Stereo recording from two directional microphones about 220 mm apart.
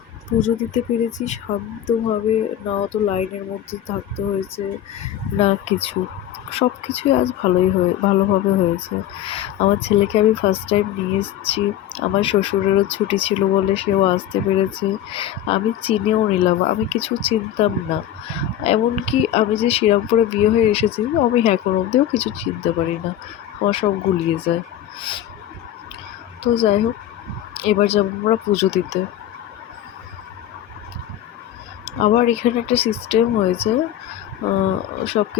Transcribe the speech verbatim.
পুজো দিতে পেরেছি শান্তভাবে, না অত লাইনের মধ্যে থাকতে হয়েছে না কিছু, সব কিছুই আজ ভালোই হয়ে ভালোভাবে হয়েছে। আমার ছেলেকে আমি ফার্স্ট টাইম নিয়ে এসেছি, আমার শ্বশুরেরও ছুটি ছিল বলে সেও আসতে পেরেছে। আমি চিনেও নিলাম, আমি কিছু চিনতাম না, এমনকি আমি যে শ্রীরামপুরে বিয়ে হয়ে এসেছি আমি এখন অবধিও কিছু চিনতে পারি না, আমার সব গুলিয়ে যায়। তো যাই হোক, এবার যাবো আমরা পুজো দিতে। আবার এখানে একটা সিস্টেম হয়েছে, সব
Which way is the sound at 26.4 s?
25° left (ahead or behind).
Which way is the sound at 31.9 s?
30° left (ahead or behind).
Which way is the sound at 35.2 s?
30° left (ahead or behind).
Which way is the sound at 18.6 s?
25° left (ahead or behind).